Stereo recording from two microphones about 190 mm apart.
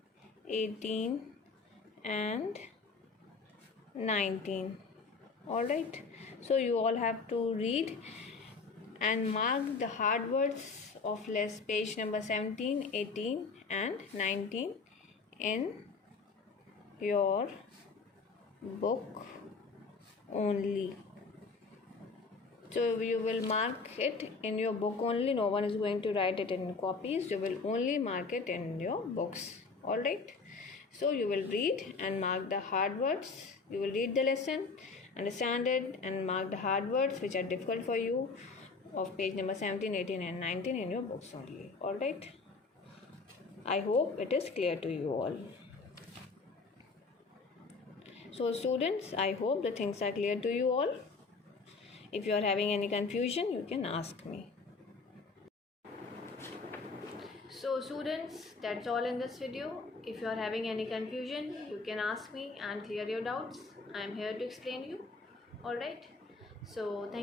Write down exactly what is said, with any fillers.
eighteen and nineteen. All right, so you all have to read and mark the hard words of less page number seventeen, eighteen and nineteen in your book only. So you will mark it in your book only. No one is going to write it in copies. You will only mark it in your books. All right, so you will read and mark the hard words. You will read the lesson, understand it and mark the hard words which are difficult for you of page number seventeen, eighteen and nineteen in your books only. All right, I hope it is clear to you all. So students, I hope the things are clear to you all. If you are having any confusion, you can ask me. So students, that's all in this video. If you are having any confusion, you can ask me and clear your doubts. I am here to explain you. All right, so thank you.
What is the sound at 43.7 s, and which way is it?
Speech, 35° left (ahead or behind).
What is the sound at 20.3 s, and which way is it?
A woman's voice, 35° left (ahead or behind).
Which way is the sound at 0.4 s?
40° left (ahead or behind).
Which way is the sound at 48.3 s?
35° left (ahead or behind).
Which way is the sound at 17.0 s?
40° left (ahead or behind).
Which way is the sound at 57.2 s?
Centre (ahead or behind).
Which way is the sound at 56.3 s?
15° left (ahead or behind).